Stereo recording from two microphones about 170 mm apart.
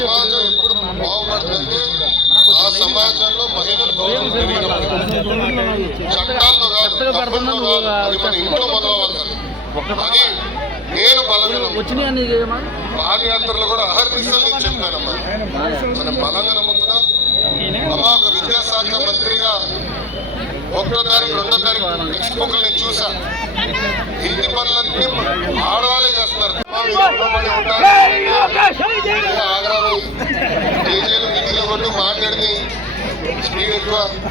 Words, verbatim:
సమాజం ఎప్పుడు బాగుపడుతుంది, ఆ సమాజంలో మహిళలు గౌరవం పెరిగినప్పుడు చట్టాల్లో కాదు, తప్పుల్లో కాదు, అది మన ఇంట్లో మొదలవ్వాలి. అది నేను బలంగా పాదయాత్రలు కూడా అహర్నిశలు నేను చెప్పానమ్మా. మనం బలంగా నమ్ముతున్నాం అమ్మా. ఒక విద్యాశాఖ మంత్రిగా ఒకటో తారీఖు రెండో తారీఖు టెక్స్ట్ బుక్లు నేను చూసా. ఇంటి పనులన్నీ ఆడవాళ్ళే చేస్తున్నారు. ఆగ్రహం కేజీలు గిన్నెలు కొట్టు మాట్లాడింది స్పీడ్ ఎక్కువ.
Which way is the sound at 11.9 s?
30° right (ahead or behind).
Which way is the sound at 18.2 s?
40° right (ahead or behind).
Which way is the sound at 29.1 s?
Centre (ahead or behind).